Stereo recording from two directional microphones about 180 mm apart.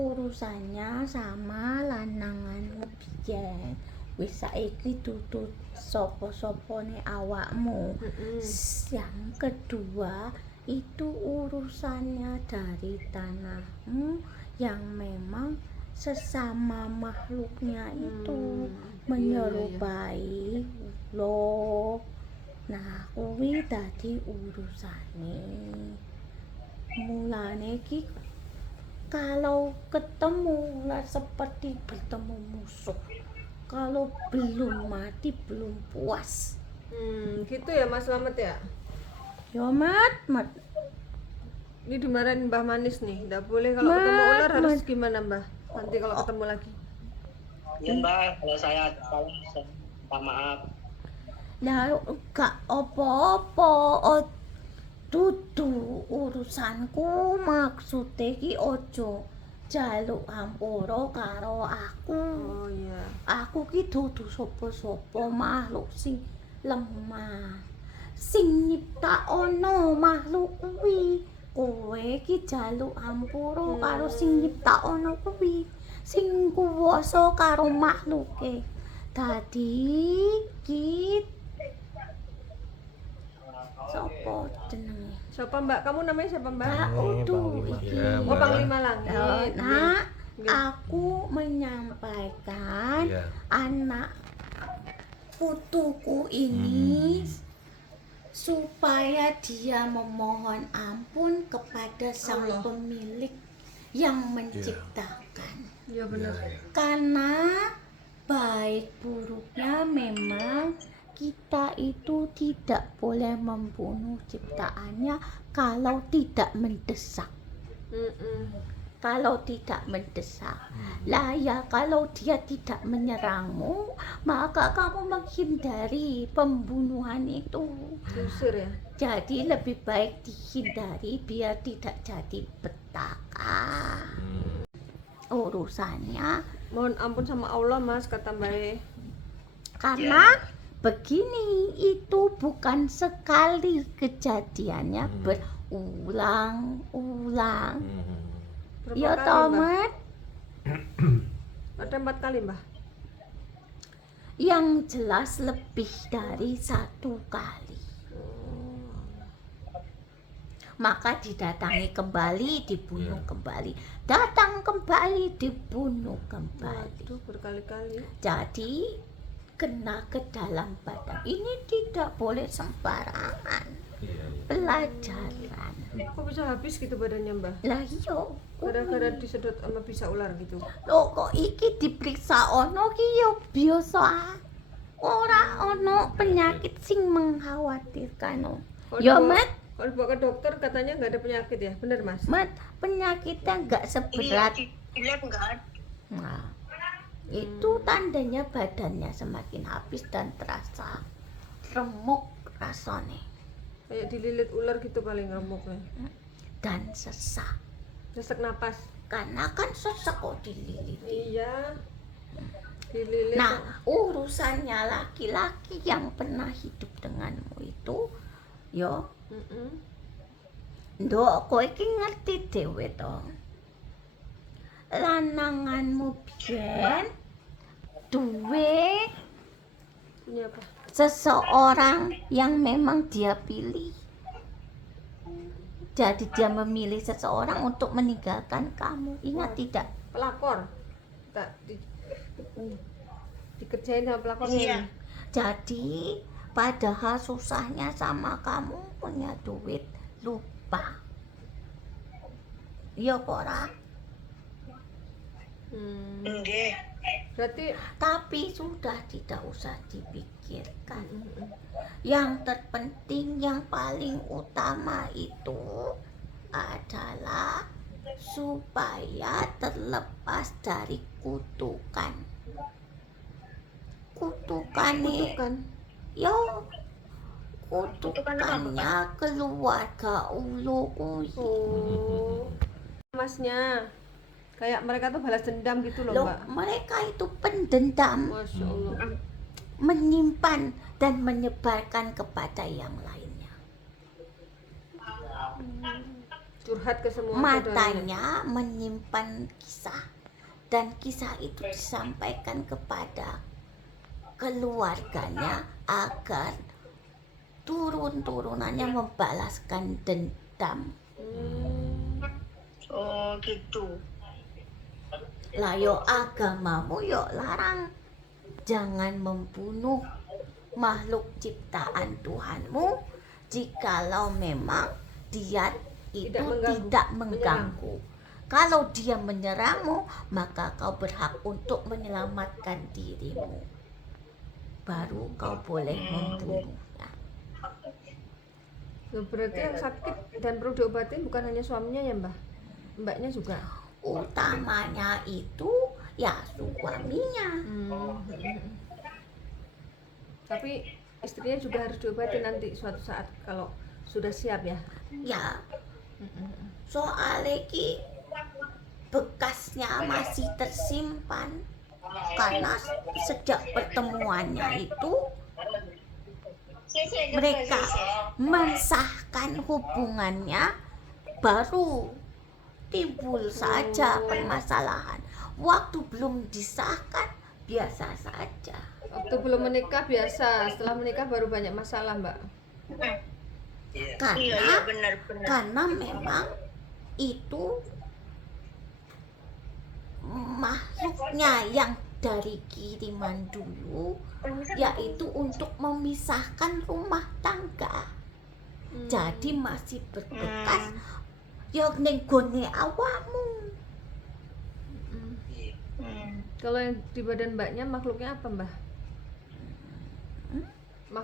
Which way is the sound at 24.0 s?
15° right (ahead or behind).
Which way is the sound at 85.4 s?
15° left (ahead or behind).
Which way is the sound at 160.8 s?
20° right (ahead or behind).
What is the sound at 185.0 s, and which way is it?
A child's voice, 10° right (ahead or behind).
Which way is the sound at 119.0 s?
10° right (ahead or behind).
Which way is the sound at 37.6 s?
10° left (ahead or behind).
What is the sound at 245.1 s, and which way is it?
A woman's voice, 20° right (ahead or behind).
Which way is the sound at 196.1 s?
20° right (ahead or behind).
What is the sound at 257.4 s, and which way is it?
A woman's voice, 20° left (ahead or behind).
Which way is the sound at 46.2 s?
20° left (ahead or behind).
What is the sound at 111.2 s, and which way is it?
Speech, 35° right (ahead or behind).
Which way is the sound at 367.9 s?
5° left (ahead or behind).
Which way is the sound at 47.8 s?
40° left (ahead or behind).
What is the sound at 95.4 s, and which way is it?
Speech, 55° right (ahead or behind).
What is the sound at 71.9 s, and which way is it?
Child singing, 20° right (ahead or behind).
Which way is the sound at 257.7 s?
20° right (ahead or behind).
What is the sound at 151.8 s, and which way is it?
Speech, 15° left (ahead or behind).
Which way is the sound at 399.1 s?
25° right (ahead or behind).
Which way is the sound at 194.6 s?
5° left (ahead or behind).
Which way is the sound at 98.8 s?
50° right (ahead or behind).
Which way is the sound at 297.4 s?
15° right (ahead or behind).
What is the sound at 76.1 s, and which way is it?
A woman's voice, 15° right (ahead or behind).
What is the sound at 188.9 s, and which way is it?
Speech, 25° left (ahead or behind).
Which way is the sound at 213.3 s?
20° right (ahead or behind).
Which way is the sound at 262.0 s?
20° right (ahead or behind).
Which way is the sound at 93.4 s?
20° right (ahead or behind).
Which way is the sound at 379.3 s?
25° left (ahead or behind).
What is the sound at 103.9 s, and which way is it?
A woman's voice, 50° right (ahead or behind).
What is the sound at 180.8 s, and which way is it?
Speech, 20° right (ahead or behind).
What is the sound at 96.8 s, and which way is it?
Speech, 55° right (ahead or behind).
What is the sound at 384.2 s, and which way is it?
A woman's voice, 20° right (ahead or behind).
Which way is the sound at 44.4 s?
25° left (ahead or behind).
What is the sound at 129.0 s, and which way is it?
A woman's voice, 20° right (ahead or behind).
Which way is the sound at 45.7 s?
20° left (ahead or behind).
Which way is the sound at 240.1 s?
20° left (ahead or behind).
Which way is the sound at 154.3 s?
20° right (ahead or behind).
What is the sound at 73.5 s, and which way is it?
A woman's voice, 15° right (ahead or behind).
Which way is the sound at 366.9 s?
5° left (ahead or behind).